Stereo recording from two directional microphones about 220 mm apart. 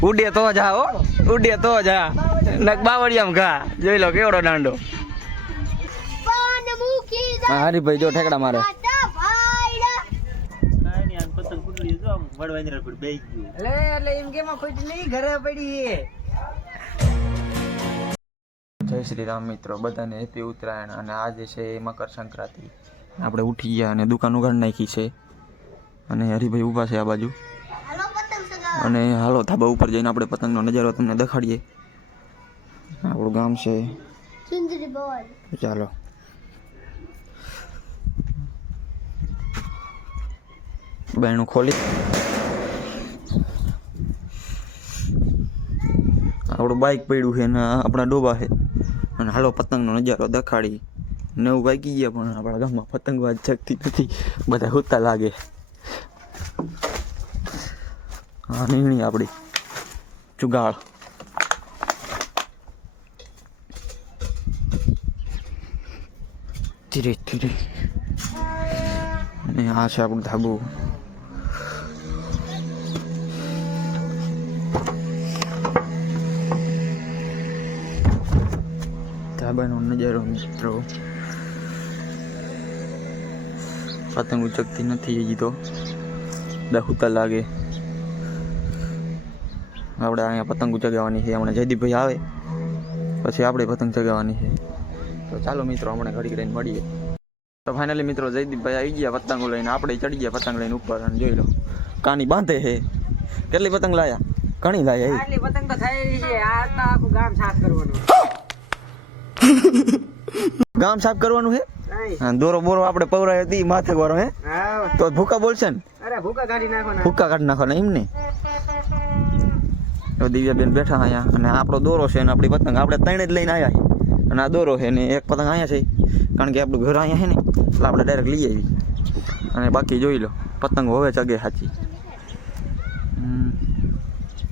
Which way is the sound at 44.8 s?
35° left (ahead or behind).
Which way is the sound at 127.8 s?
15° right (ahead or behind).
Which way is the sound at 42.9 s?
10° left (ahead or behind).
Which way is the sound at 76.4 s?
40° right (ahead or behind).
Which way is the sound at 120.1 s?
15° right (ahead or behind).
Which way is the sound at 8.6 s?
10° left (ahead or behind).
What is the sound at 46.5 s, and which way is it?
Speech, 15° left (ahead or behind).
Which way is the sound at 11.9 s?
5° right (ahead or behind).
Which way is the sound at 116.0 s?
15° left (ahead or behind).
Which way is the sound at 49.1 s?
40° left (ahead or behind).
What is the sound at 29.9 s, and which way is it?
A man's voice, 20° left (ahead or behind).